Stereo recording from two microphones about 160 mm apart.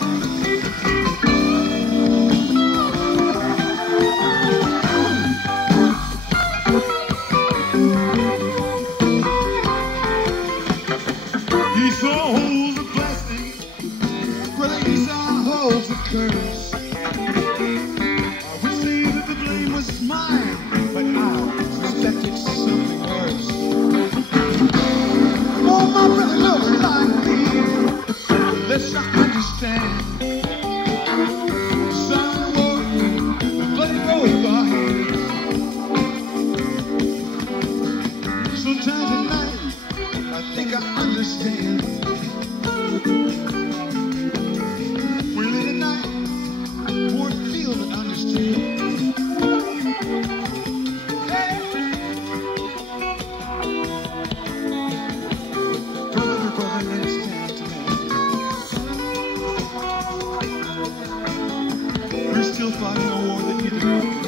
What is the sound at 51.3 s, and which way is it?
Music, 25° left (ahead or behind).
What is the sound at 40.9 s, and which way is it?
Music, 25° left (ahead or behind).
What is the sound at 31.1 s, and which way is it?
Music, 25° left (ahead or behind).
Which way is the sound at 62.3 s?
25° left (ahead or behind).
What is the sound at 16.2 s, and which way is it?
Music, 55° right (ahead or behind).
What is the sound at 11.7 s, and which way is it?
Music, 55° right (ahead or behind).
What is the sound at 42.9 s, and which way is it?
Music, 25° left (ahead or behind).